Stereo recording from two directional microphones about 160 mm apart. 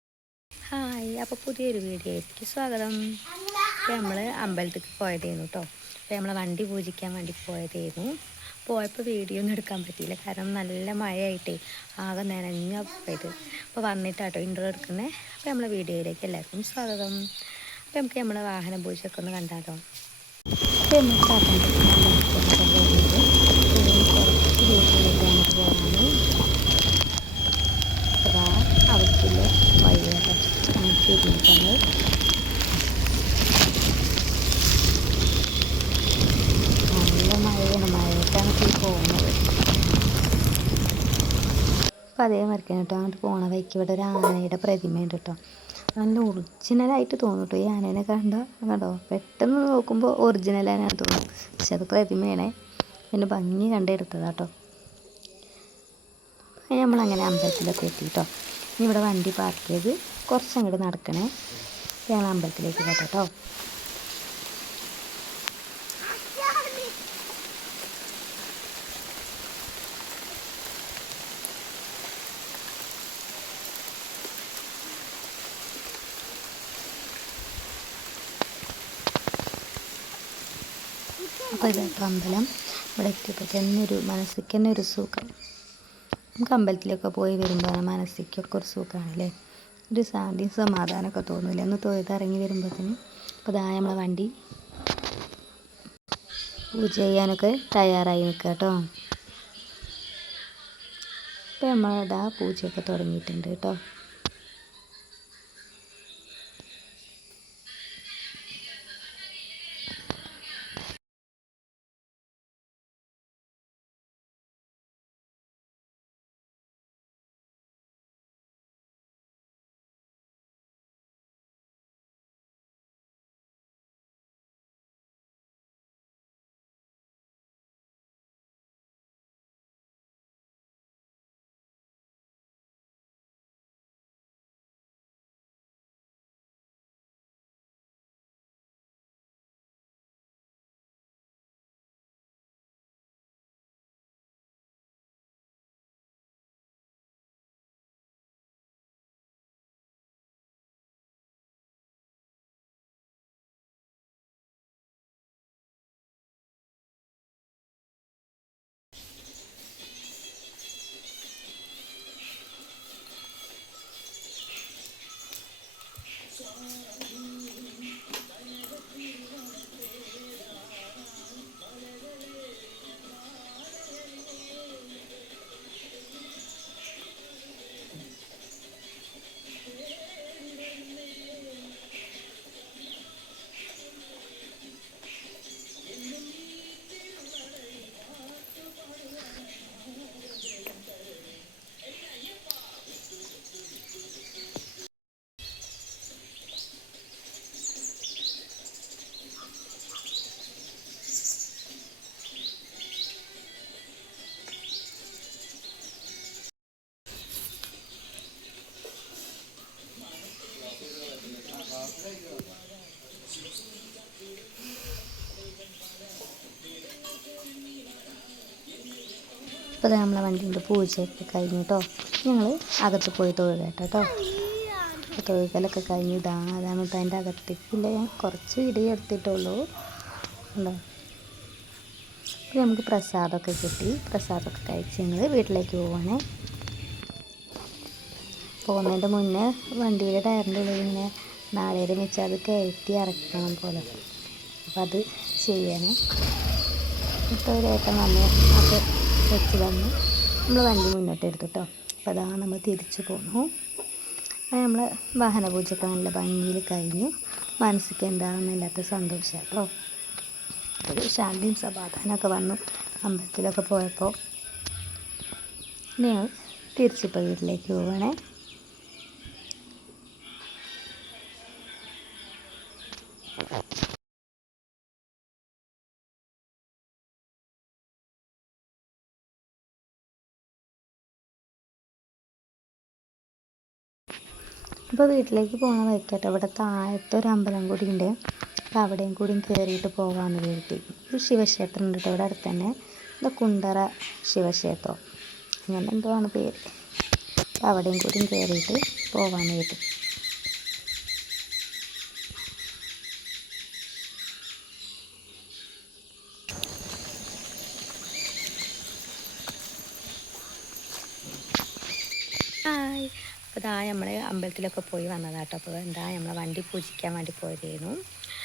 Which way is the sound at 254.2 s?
15° right (ahead or behind).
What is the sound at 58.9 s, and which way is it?
Speech, 15° right (ahead or behind).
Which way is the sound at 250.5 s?
10° right (ahead or behind).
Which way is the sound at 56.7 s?
5° right (ahead or behind).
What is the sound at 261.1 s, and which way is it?
Speech, 10° right (ahead or behind).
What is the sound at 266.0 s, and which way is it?
Speech, 10° right (ahead or behind).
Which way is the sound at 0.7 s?
5° left (ahead or behind).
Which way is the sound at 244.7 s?
10° right (ahead or behind).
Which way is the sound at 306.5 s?
Centre (ahead or behind).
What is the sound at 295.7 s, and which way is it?
Speech, 15° right (ahead or behind).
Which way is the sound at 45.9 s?
10° right (ahead or behind).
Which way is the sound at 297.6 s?
20° right (ahead or behind).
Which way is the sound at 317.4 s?
15° right (ahead or behind).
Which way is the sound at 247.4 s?
20° right (ahead or behind).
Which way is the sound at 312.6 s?
Centre (ahead or behind).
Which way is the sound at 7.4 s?
10° right (ahead or behind).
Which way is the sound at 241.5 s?
10° right (ahead or behind).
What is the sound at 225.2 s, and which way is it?
Speech, 20° right (ahead or behind).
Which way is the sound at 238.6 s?
15° right (ahead or behind).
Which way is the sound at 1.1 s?
5° right (ahead or behind).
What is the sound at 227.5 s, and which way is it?
Speech, 15° right (ahead or behind).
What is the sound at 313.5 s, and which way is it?
Speech, 5° left (ahead or behind).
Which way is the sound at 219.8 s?
20° right (ahead or behind).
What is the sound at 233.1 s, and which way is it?
Speech, 15° right (ahead or behind).